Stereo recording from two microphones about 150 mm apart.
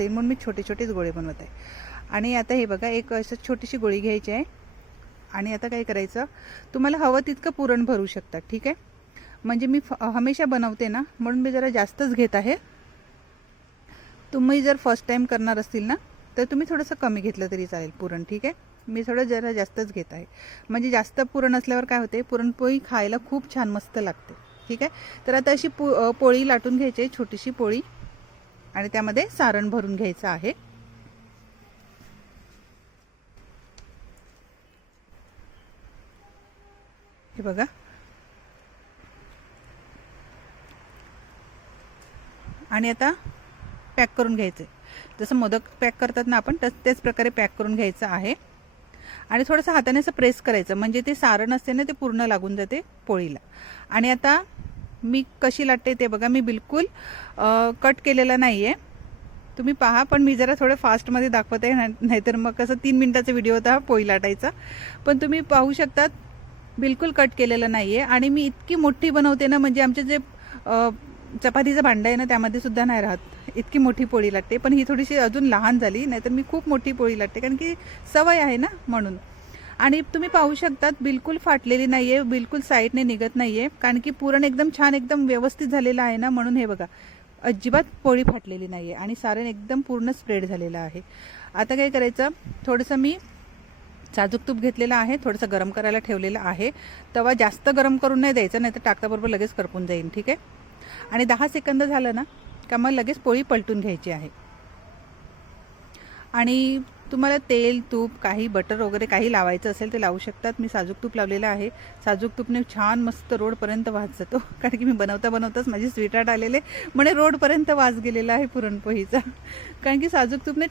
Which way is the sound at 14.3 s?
25° right (ahead or behind).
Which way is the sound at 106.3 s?
35° right (ahead or behind).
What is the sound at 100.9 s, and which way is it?
Speech, 35° right (ahead or behind).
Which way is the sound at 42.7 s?
40° right (ahead or behind).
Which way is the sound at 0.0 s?
20° right (ahead or behind).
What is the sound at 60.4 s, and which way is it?
Speech, 40° right (ahead or behind).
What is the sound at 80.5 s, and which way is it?
Speech, 35° right (ahead or behind).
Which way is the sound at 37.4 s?
40° right (ahead or behind).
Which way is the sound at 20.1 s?
25° right (ahead or behind).